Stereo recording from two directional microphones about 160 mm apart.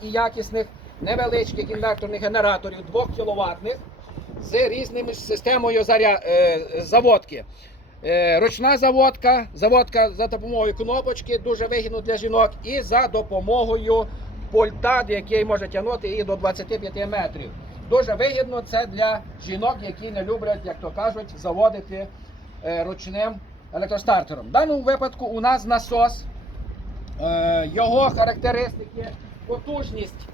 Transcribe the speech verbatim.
і якісних невеличких інверторних генераторів двохкіловатних з різними системою заря... заводки. Ручна заводка, заводка за допомогою кнопочки, дуже вигідно для жінок, і за допомогою пульта, який може тягнути її до двадцяти п'яти метрів. Дуже вигідно це для жінок, які не люблять, як то кажуть, заводити ручним електростартером. В даному випадку у нас насос, його характеристики, потужність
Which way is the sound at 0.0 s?
30° left (ahead or behind).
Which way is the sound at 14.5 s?
20° left (ahead or behind).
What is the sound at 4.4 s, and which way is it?
Speech, 50° left (ahead or behind).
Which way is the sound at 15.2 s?
10° left (ahead or behind).